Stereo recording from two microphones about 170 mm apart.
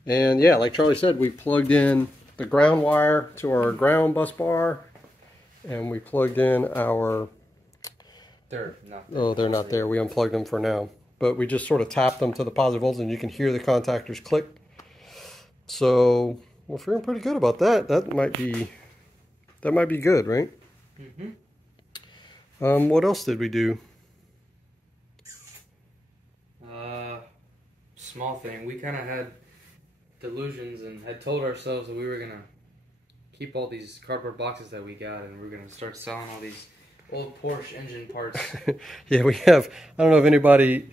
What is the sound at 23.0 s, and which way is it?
Speech, centre (ahead or behind).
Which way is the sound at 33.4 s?
80° right.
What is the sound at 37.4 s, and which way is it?
Speech, 65° left (ahead or behind).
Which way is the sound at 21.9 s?
25° left (ahead or behind).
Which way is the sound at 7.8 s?
20° left (ahead or behind).